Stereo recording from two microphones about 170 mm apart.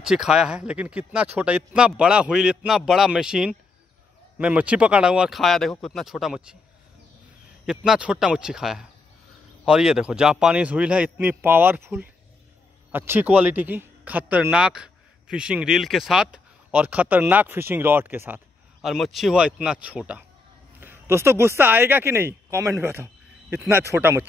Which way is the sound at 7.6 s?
5° right (ahead or behind).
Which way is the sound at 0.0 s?
5° right (ahead or behind).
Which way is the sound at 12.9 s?
15° right (ahead or behind).